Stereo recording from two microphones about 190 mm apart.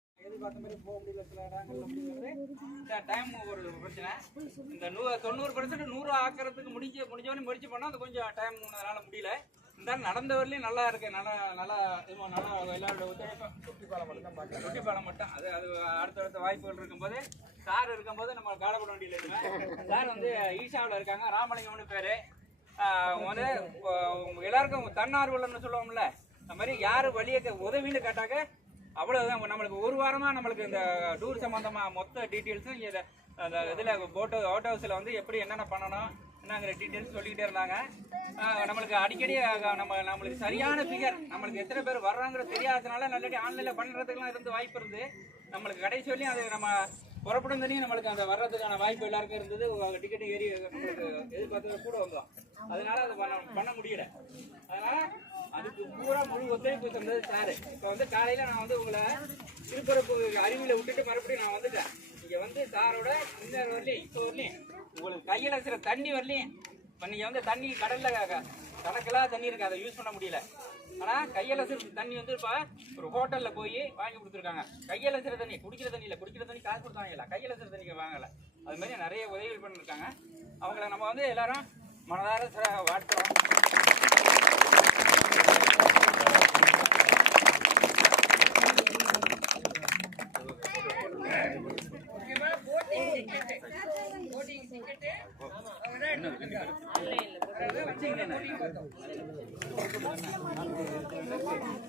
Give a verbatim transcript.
Time ஒரு பிரச்சனை. இந்த நூ தொண்ணூறு பர்சன்ட் நூறு ஆக்கிறதுக்கு முடிஞ்ச முடிஞ்சவனே முயற்சி பண்ணால் அது கொஞ்சம் டைம் அதனால் முடியல. இருந்தாலும் நடந்த வரலையும் நல்லா இருக்கு. நல்லா நல்லா நல்லா எல்லாரோட ஒத்துழைப்பும் சுற்றி பாலம் மட்டும் தான் பார்க்க சுற்றி பாலம் மட்டும் அது அது அடுத்தடுத்த வாய்ப்புகள் இருக்கும்போது சார் இருக்கும்போது நம்ம காலப்பட வண்டியில் இருக்கேன். சார் வந்து ஈஷாவில் இருக்காங்க, ராமலிங்கம்னு பேர். வந்து எல்லாருக்கும் தன்னார்வலன்னு சொல்லுவோம்ல, அந்த மாதிரி யார் வழியை உதவின்னு கேட்டாக்க அவ்வளோதான். நம்மளுக்கு ஒரு வாரமாக நம்மளுக்கு இந்த டூர் சம்மந்தமாக மொத்த டீட்டெயில்ஸும் இதை அந்த இதில் போட்டோ அவுட் ஹவுஸில் வந்து எப்படி என்னென்ன பண்ணணும் என்னங்கிற டீட்டெயில்ஸ் சொல்லிக்கிட்டே இருந்தாங்க. நம்மளுக்கு அடிக்கடி நம்ம நம்மளுக்கு சரியான ஃபிகர் நம்மளுக்கு எத்தனை பேர் வர்றாங்கிற தெரியாததுனால நல்லடி ஆன்லைனில் பண்ணுறதுக்குலாம் இருந்து வாய்ப்பு இருந்து நம்மளுக்கு கடைசி வரையும் அது நம்ம புறப்படும் தனியும் நம்மளுக்கு அந்த வர்றதுக்கான வாய்ப்பு எல்லாருக்கும் இருந்தது. டிக்கெட் ஏறி நம்மளுக்கு எதிர்பார்த்தது கூட வந்தோம். அதனால அது பண்ண பண்ண முடியல. அதனால அதுக்கு பூரா முழு ஒத்துழைப்பு தந்தது சார். இப்போ வந்து காலையில் நான் வந்து உங்களை திருப்பரப்பு அருவியில் விட்டுட்டு மறுபடியும் நான் வந்துட்டேன். இங்கே வந்து சாரோட இன்னொரு வரலையும் இப்போ வரலையும் உங்களுக்கு கையில் இருக்கிற தண்ணி வரலையும் இப்போ நீங்கள் வந்து தண்ணி கடலில் கணக்கெல்லாம் தண்ணி இருக்குது, அதை யூஸ் பண்ண முடியல. ஆனால் கையலசுற தண்ணி வந்து இப்போ ஒரு ஹோட்டலில் போய் வாங்கி கொடுத்துருக்காங்க. கையலசுற தண்ணி குடிக்கிற தண்ணி இல்லை, குடிக்கிற தண்ணி காசு கொடுத்தாங்க, கையலசுற தண்ணிக்கு வாங்கலை. அதுமாரி நிறைய உதவிகள் பண்ணியிருக்காங்க. அவங்கள நம்ம வந்து எல்லாரும் மனதார வாழ்த்துறோம். வச்சிங்கன்னா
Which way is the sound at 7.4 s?
Centre (ahead or behind).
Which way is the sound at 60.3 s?
55° left (ahead or behind).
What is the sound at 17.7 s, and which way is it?
A man's voice, 5° left (ahead or behind).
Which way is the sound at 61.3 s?
55° left (ahead or behind).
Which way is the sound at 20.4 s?
40° left (ahead or behind).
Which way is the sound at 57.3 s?
50° left (ahead or behind).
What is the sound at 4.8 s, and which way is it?
A man's voice, 5° left (ahead or behind).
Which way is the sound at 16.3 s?
15° right (ahead or behind).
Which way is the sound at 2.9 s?
10° left (ahead or behind).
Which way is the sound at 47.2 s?
10° left (ahead or behind).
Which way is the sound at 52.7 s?
55° left (ahead or behind).